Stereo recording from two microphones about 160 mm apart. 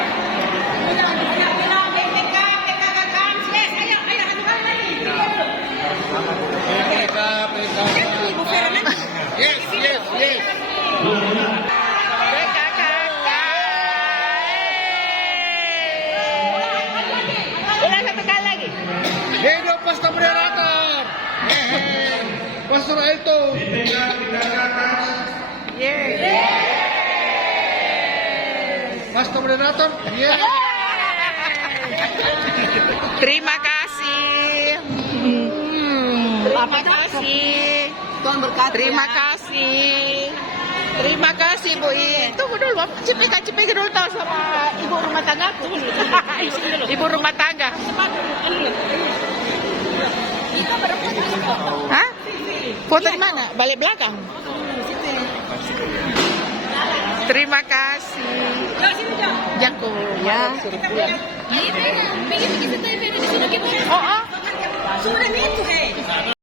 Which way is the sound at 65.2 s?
70° right (ahead or behind).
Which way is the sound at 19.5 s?
90° right.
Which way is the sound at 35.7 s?
85° right.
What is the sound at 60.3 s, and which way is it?
A woman's voice, 20° right (ahead or behind).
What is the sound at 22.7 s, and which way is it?
A man's voice, 80° right.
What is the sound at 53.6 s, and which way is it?
A woman's voice, 40° right (ahead or behind).